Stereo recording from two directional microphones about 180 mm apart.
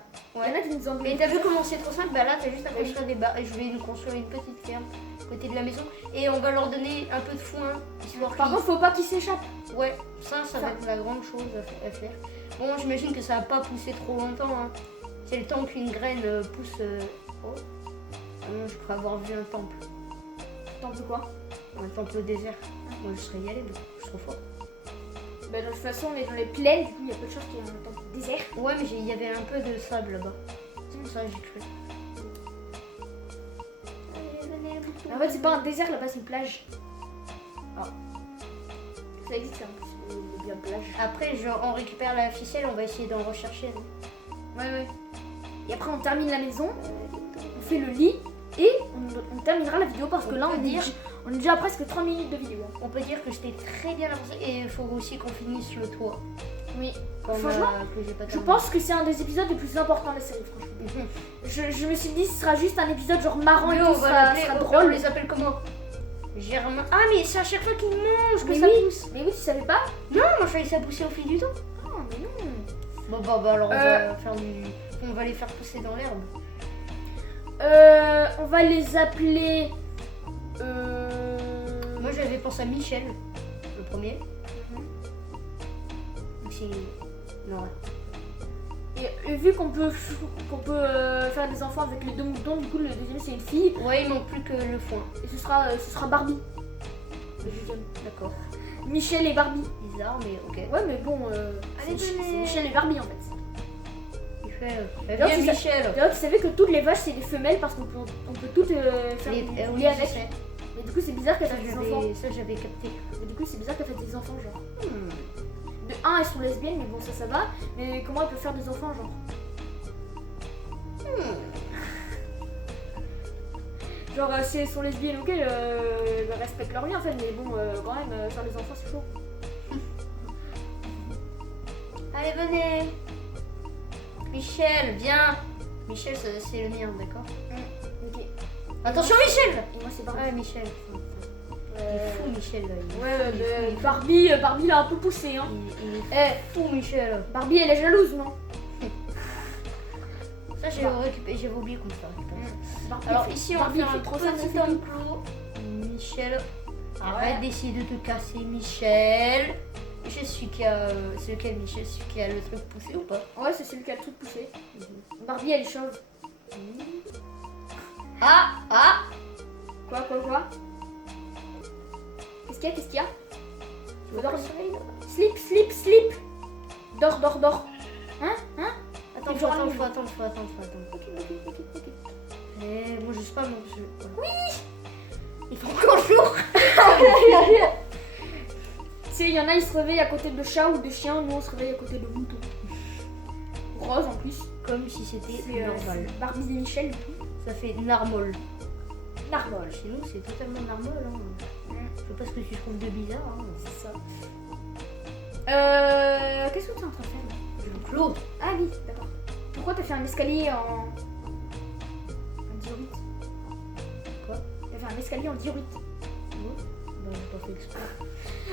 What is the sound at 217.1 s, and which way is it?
Speech, centre (ahead or behind).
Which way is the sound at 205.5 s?
15° right (ahead or behind).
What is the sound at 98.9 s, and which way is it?
A woman's voice, 15° right (ahead or behind).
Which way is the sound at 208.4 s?
15° right (ahead or behind).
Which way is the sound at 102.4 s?
15° right (ahead or behind).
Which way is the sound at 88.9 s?
15° right (ahead or behind).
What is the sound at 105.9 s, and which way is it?
A woman's voice, 15° right (ahead or behind).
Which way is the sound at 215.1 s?
15° right (ahead or behind).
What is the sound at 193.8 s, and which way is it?
Music, centre (ahead or behind).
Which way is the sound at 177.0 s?
15° right (ahead or behind).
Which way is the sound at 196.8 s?
Centre (ahead or behind).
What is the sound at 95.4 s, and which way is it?
A woman's voice, 15° right (ahead or behind).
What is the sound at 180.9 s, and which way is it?
Music, centre (ahead or behind).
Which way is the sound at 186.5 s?
15° right (ahead or behind).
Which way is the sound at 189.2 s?
15° right (ahead or behind).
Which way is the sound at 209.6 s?
15° right (ahead or behind).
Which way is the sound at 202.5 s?
Centre (ahead or behind).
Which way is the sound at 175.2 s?
15° right (ahead or behind).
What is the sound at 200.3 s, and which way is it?
Speech, centre (ahead or behind).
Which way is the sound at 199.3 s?
10° right (ahead or behind).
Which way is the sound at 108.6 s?
15° right (ahead or behind).